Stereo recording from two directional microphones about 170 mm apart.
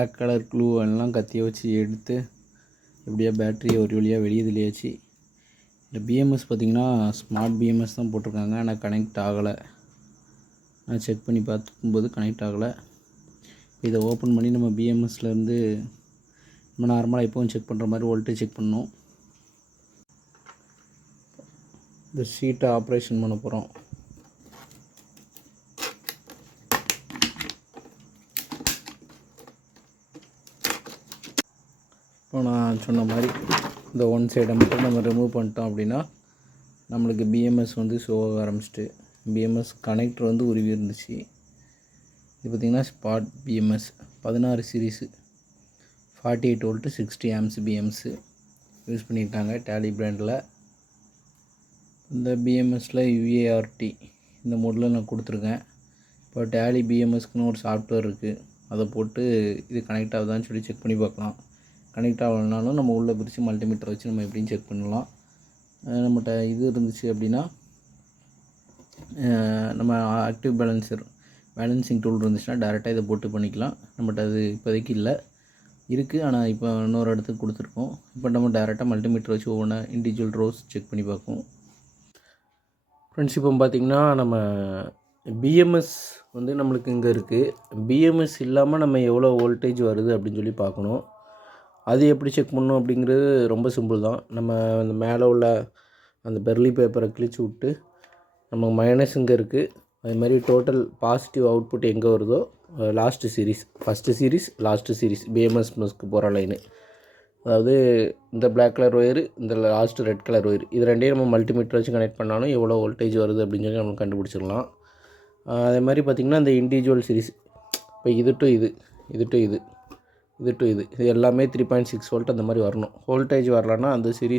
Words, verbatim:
Black colour clue எல்லாம் கத்தியை வச்சு எடுத்து எப்படியா பேட்டரியை ஒரு வழியாக வெளியே தெளியாச்சு. இந்த பிஎம்எஸ் பார்த்திங்கன்னா ஸ்மார்ட் பிஎம்எஸ் தான் போட்டிருக்காங்க, ஆனால் கனெக்ட் ஆகலை. நான் செக் பண்ணி பார்க்கும்போது கனெக்ட் ஆகலை. இதை ஓப்பன் பண்ணி நம்ம பிஎம்எஸ்லேருந்து நம்ம நார்மலாக எப்போவும் செக் பண்ணுற மாதிரி வோல்டேஜ் செக் பண்ணணும். இந்த ஷீட்டை ஆப்ரேஷன் பண்ண போகிறோம். இப்போ நான் சொன்ன மாதிரி இந்த ஒன் சைடை மட்டும் நம்ம ரிமூவ் பண்ணிட்டோம் அப்படின்னா நம்மளுக்கு பிஎம்எஸ் வந்து ஷோ ஆக ஆரம்பிச்சிட்டு பிஎம்எஸ் கனெக்டர் வந்து உருவி இருந்துச்சு. இது பார்த்திங்கன்னா ஸ்பாட் பிஎம்எஸ் பதினாறு series forty eight volt sixty arms பிஎம்ஸு use பண்ணியிருக்காங்க டேலி பிராண்டில். இந்த பிஎம்எஸில் யூஏஆர்டி இந்த மோடில் நான் கொடுத்துருக்கேன். இப்போ டேலி பிஎம்எஸ்க்குன்னு ஒரு சாஃப்ட்வேர் இருக்குது, அதை போட்டு இது கனெக்ட் ஆகுதான்னு சொல்லி செக் பண்ணி பார்க்கலாம். கனெக்ட் ஆகலைனாலும் நம்ம உள்ளே பிரித்து மல்டிமீட்டர் வச்சு நம்ம எப்படின்னு செக் பண்ணலாம். நம்மகிட்ட இது இருந்துச்சு அப்படின்னா நம்ம ஆக்டிவ் பேலன்சர் பேலன்சிங் டூல் இருந்துச்சுன்னா டேரெக்டாக இதை போட்டு பண்ணிக்கலாம். நம்மகிட்ட அது இப்போதைக்கு இல்லை, இருக்குது, ஆனால் இப்போ இன்னொரு இடத்துக்கு கொடுத்துருக்கோம். இப்போ நம்ம டேரெக்டாக மல்டிமீட்டர் வச்சு ஒவ்வொன்றா இண்டிவிஜுவல் ரோஸ் செக் பண்ணி பார்ப்போம். ஃப்ரெண்ட்ஸ், இப்போ பார்த்திங்கன்னா நம்ம பிஎம்எஸ் வந்து நம்மளுக்கு இங்கே இருக்குது. பிஎம்எஸ் இல்லாமல் நம்ம எவ்வளோ வோல்டேஜ் வருது அப்படின்னு சொல்லி பார்க்கணும். அது எப்படி செக் பண்ணணும் அப்படிங்கிறது ரொம்ப சிம்பிள் தான். நம்ம அந்த மேலே உள்ள அந்த பெர்லி பேப்பரை கிழிச்சு விட்டு நம்ம மைனஸ் இங்கே இருக்குது, அது மாதிரி டோட்டல் பாசிட்டிவ் அவுட்புட் எங்கே வருதோ last series first series last series BMS மெஸ்க்கு போகிற லைனு, அதாவது இந்த பிளாக் கலர் ஒயரு இந்த லாஸ்ட்டு ரெட் கலர் ஒயர், இது ரெண்டையும் நம்ம மல்டிமீட்டர் வச்சு கனெக்ட் பண்ணாலும் எவ்வளோ வோல்டேஜ் வருது அப்படின்னு சொல்லி நம்ம கண்டுபிடிச்சிடலாம். அதே மாதிரி பார்த்திங்கன்னா இந்த இண்டிவிஜுவல் சீரீஸ் இப்போ இது டு இது இது டு இது இது டு இது இது எல்லாமே த்ரீ பாயிண்ட் சிக்ஸ் வோல்ட் அந்த மாதிரி வரணும். வோல்டேஜ் வரலன்னா அந்த சீரீஸ்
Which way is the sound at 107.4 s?
10° left (ahead or behind).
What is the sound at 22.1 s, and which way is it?
Speech, 10° right (ahead or behind).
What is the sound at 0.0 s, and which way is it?
Speech, 5° right (ahead or behind).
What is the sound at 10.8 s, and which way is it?
Speech, centre (ahead or behind).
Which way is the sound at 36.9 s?
15° left (ahead or behind).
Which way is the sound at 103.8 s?
15° left (ahead or behind).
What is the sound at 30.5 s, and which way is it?
Typewriter, 5° left (ahead or behind).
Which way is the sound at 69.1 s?
15° right (ahead or behind).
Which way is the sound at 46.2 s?
Centre (ahead or behind).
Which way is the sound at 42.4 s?
5° left (ahead or behind).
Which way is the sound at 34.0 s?
10° right (ahead or behind).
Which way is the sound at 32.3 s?
10° right (ahead or behind).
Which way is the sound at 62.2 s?
Centre (ahead or behind).